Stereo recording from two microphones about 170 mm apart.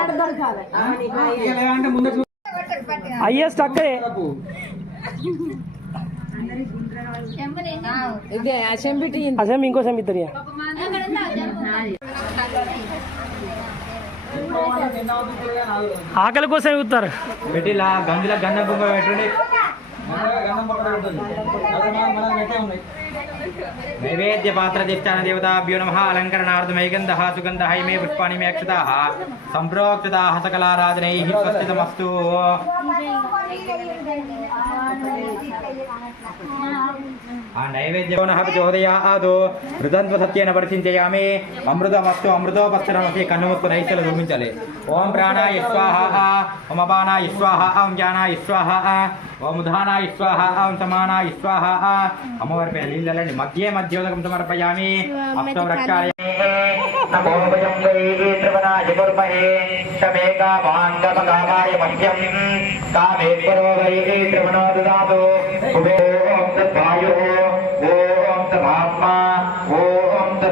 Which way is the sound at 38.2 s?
35° left (ahead or behind).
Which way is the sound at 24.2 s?
15° left (ahead or behind).